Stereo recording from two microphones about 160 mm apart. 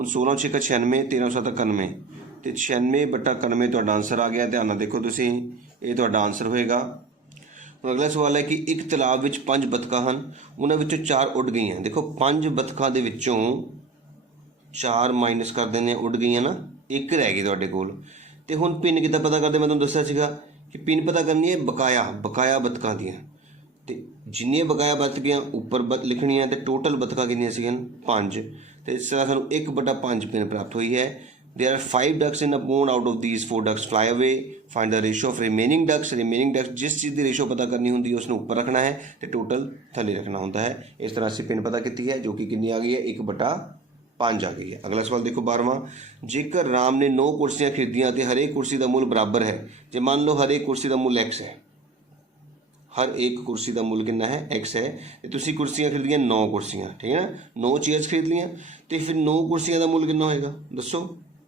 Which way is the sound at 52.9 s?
45° right (ahead or behind).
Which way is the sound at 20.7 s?
45° right (ahead or behind).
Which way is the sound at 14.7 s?
45° right (ahead or behind).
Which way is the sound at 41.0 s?
30° right (ahead or behind).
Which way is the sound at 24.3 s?
40° right (ahead or behind).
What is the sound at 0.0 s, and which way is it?
Speech, 55° right (ahead or behind).